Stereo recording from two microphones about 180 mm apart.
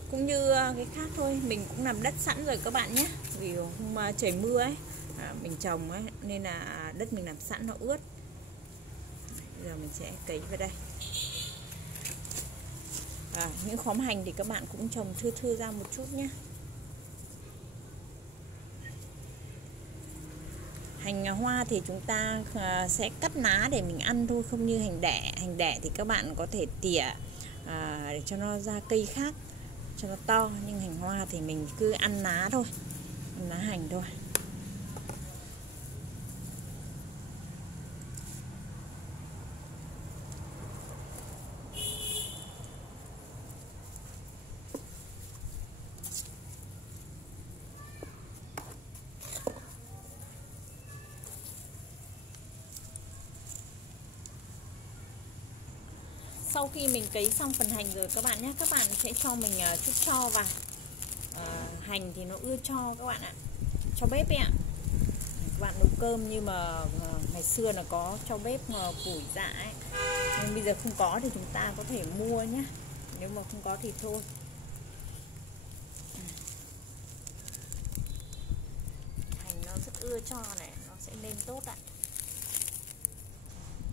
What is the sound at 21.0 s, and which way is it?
Speech, 40° right (ahead or behind).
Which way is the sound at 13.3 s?
35° right (ahead or behind).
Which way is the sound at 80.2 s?
Centre (ahead or behind).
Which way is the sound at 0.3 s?
50° right (ahead or behind).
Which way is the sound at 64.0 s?
40° left (ahead or behind).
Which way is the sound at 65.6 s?
35° left (ahead or behind).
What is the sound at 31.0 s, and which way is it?
Speech, 40° right (ahead or behind).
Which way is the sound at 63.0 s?
40° left (ahead or behind).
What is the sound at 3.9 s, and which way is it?
Speech, 60° right (ahead or behind).